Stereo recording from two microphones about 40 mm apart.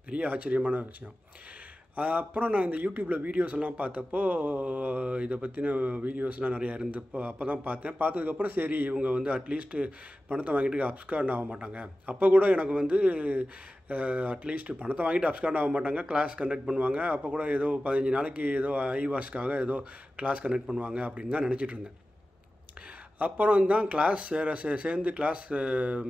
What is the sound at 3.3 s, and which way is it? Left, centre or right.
Speech, right.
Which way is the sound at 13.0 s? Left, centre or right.
Right.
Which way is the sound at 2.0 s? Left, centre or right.
Right.